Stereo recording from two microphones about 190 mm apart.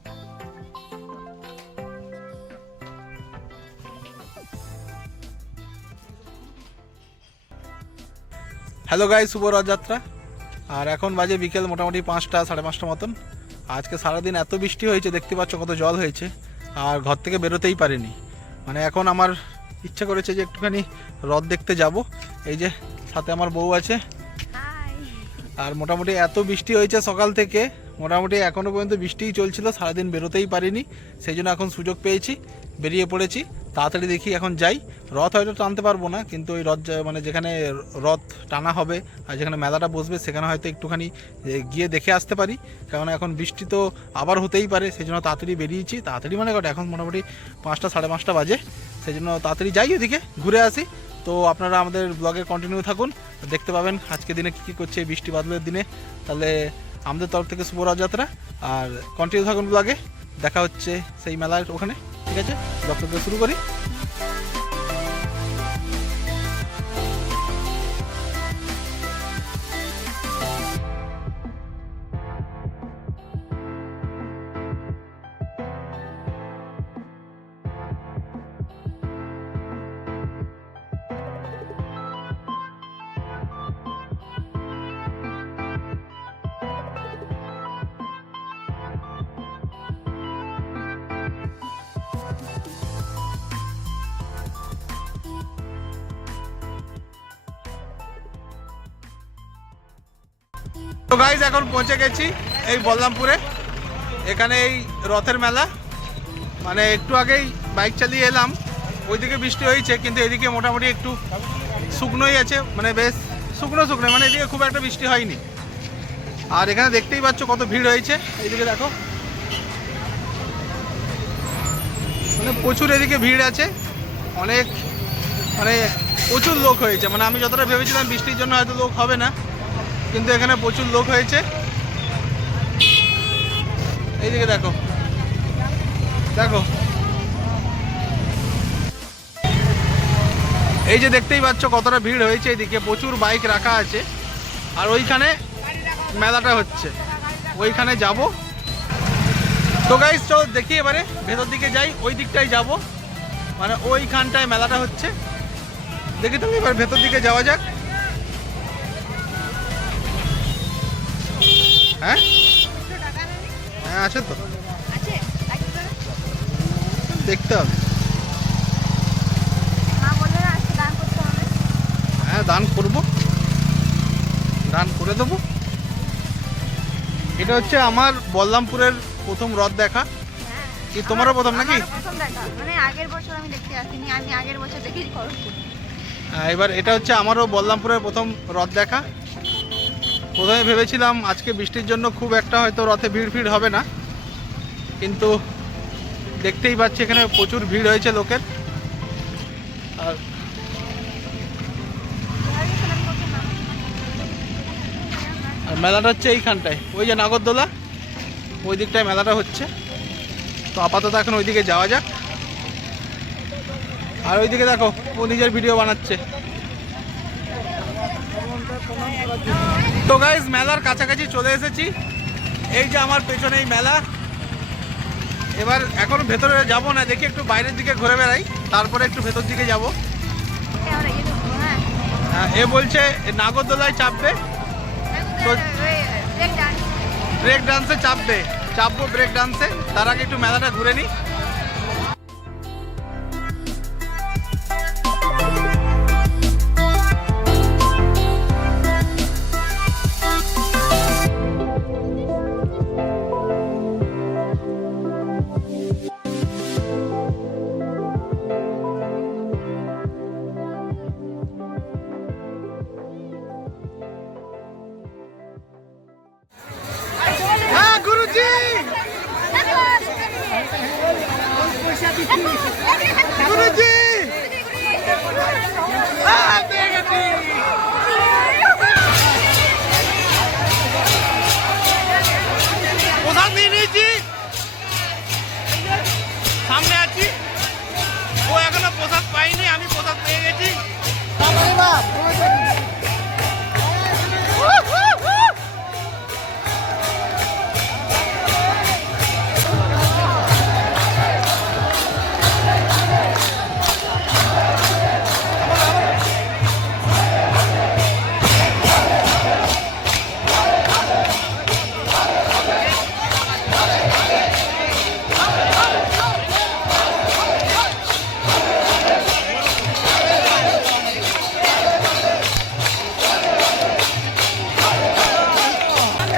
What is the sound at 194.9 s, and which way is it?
Speech, centre (ahead or behind).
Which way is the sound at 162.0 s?
Centre (ahead or behind).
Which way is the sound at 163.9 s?
Centre (ahead or behind).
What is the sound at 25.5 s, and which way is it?
Speech, 10° left (ahead or behind).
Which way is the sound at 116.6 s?
5° right (ahead or behind).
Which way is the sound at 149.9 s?
Centre (ahead or behind).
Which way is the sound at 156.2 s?
Centre (ahead or behind).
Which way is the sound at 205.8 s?
5° left (ahead or behind).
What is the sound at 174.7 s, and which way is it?
Speech, 10° right (ahead or behind).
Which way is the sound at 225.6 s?
Centre (ahead or behind).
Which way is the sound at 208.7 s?
Centre (ahead or behind).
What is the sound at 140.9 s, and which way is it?
Speech, centre (ahead or behind).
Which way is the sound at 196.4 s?
5° right (ahead or behind).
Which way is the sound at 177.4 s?
10° right (ahead or behind).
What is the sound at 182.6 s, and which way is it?
Speech, 15° right (ahead or behind).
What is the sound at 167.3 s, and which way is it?
Speech, centre (ahead or behind).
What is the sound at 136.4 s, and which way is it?
Speech, 5° right (ahead or behind).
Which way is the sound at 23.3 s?
10° left (ahead or behind).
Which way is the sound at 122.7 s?
Centre (ahead or behind).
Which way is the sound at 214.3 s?
15° left (ahead or behind).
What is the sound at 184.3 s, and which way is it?
Speech, 20° right (ahead or behind).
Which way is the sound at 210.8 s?
Centre (ahead or behind).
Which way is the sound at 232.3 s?
5° left (ahead or behind).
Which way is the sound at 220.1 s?
10° left (ahead or behind).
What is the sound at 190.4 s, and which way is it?
Speech, centre (ahead or behind).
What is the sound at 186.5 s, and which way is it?
Speech, centre (ahead or behind).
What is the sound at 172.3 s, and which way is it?
Speech, centre (ahead or behind).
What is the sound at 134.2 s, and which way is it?
Speech, centre (ahead or behind).